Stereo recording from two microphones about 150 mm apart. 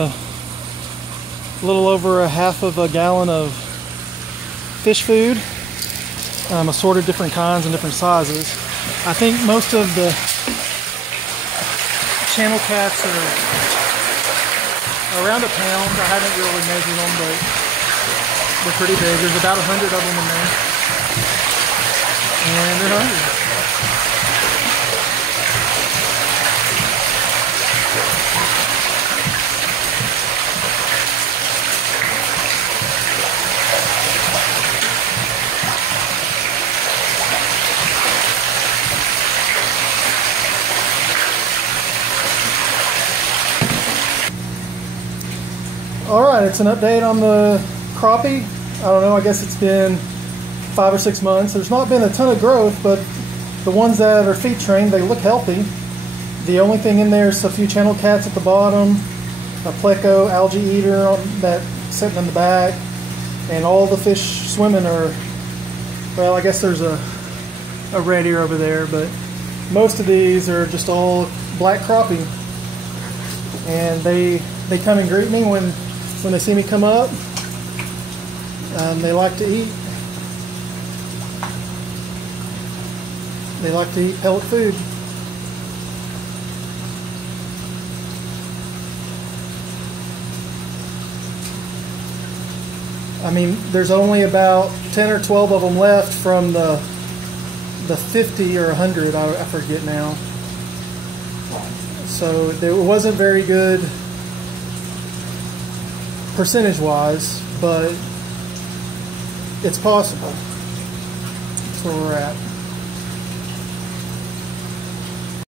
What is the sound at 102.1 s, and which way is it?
Speech, 25° right (ahead or behind).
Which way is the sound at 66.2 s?
15° right (ahead or behind).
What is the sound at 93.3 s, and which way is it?
Speech, 25° right (ahead or behind).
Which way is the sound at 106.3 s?
25° right (ahead or behind).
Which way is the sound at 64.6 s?
20° right (ahead or behind).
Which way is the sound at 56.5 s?
15° right (ahead or behind).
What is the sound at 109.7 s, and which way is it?
Speech, 25° right (ahead or behind).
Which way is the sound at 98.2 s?
25° right (ahead or behind).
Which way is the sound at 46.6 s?
10° right (ahead or behind).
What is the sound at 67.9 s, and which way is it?
Speech, 20° right (ahead or behind).